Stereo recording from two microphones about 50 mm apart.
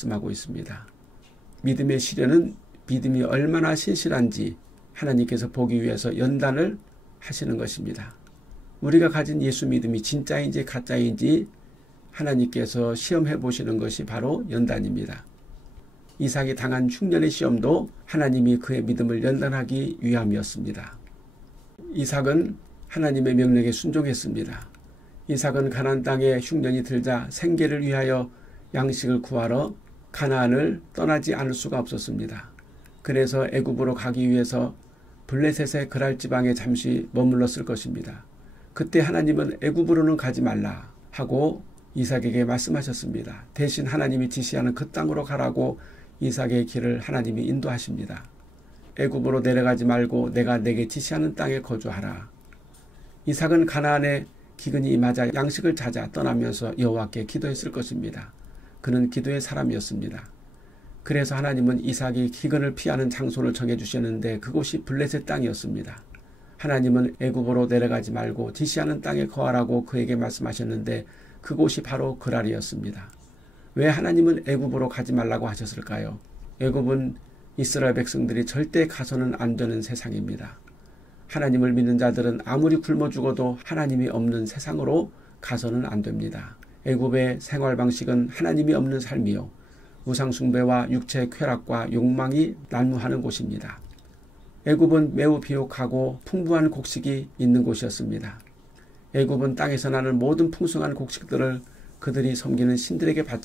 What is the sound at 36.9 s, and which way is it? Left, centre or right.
Speech, left.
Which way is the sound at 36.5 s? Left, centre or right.
Centre.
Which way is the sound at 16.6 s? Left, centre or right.
Left.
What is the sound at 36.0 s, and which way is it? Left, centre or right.
Speech, left.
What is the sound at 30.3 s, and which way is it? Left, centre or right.
Speech, left.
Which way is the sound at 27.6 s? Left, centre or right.
Left.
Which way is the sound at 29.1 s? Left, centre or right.
Centre.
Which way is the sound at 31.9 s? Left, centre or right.
Centre.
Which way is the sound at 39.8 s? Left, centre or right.
Centre.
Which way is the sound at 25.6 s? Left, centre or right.
Left.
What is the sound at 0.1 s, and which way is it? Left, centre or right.
Speech, left.